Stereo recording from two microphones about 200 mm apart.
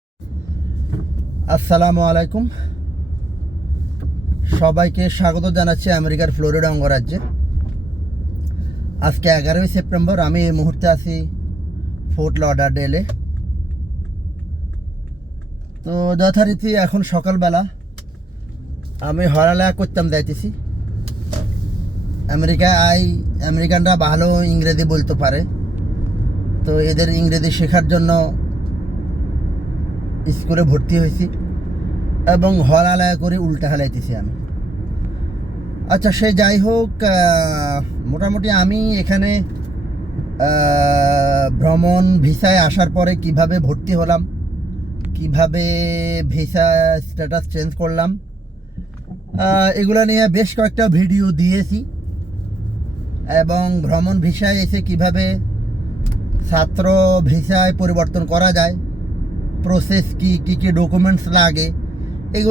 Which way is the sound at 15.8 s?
20° right (ahead or behind).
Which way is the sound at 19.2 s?
10° right (ahead or behind).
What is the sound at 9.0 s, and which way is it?
A man's voice, 15° right (ahead or behind).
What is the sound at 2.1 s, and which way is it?
A man's voice, 15° right (ahead or behind).